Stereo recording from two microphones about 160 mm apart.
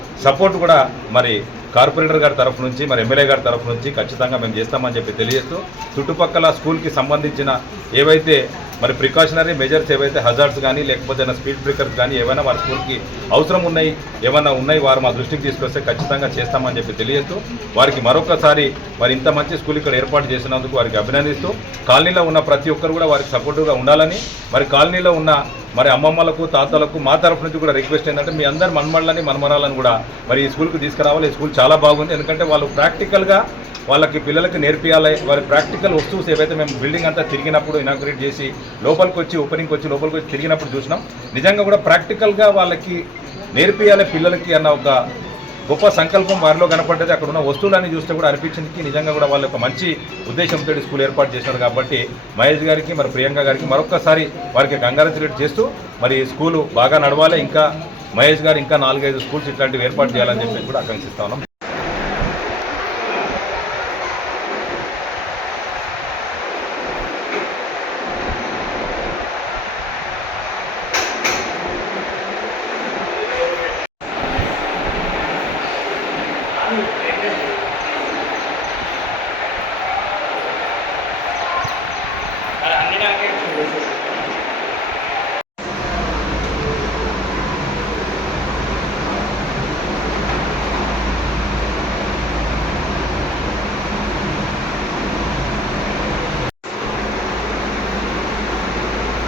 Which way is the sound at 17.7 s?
30° right (ahead or behind).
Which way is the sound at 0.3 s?
20° right (ahead or behind).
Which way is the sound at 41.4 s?
25° right (ahead or behind).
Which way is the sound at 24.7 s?
30° right (ahead or behind).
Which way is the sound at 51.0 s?
25° right (ahead or behind).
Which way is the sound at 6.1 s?
25° right (ahead or behind).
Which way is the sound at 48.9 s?
25° right (ahead or behind).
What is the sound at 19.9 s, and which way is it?
A man's voice, 30° right (ahead or behind).